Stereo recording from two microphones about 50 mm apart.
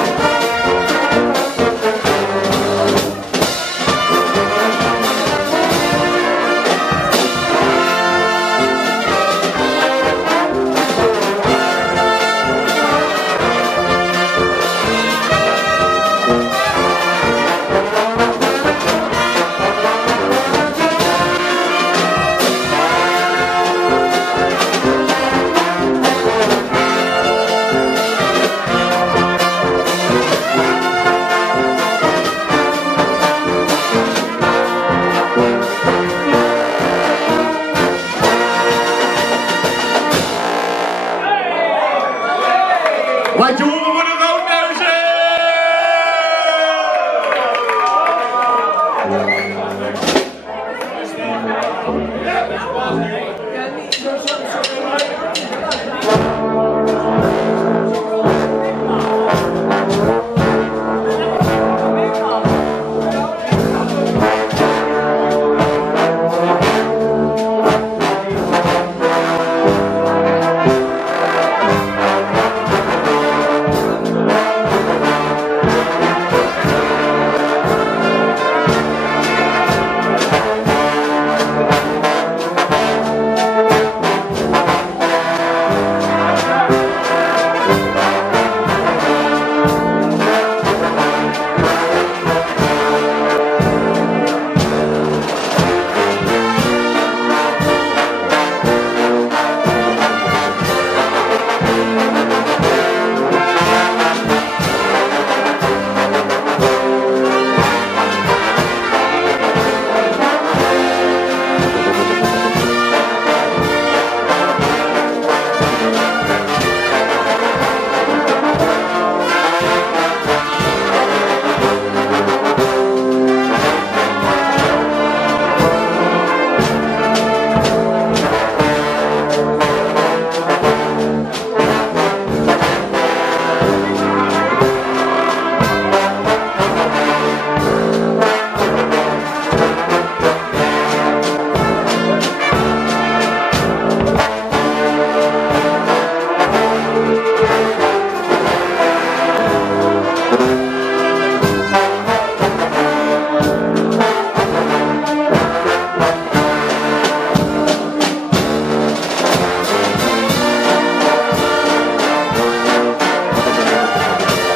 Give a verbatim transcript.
Wat je horen voor de roodneuzen!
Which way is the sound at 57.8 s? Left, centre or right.
Left.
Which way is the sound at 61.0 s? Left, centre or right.
Left.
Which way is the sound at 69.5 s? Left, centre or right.
Centre.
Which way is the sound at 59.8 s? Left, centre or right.
Centre.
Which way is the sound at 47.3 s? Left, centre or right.
Left.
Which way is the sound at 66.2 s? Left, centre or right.
Centre.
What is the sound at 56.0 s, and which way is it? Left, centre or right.
Music, centre.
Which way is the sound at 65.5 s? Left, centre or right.
Centre.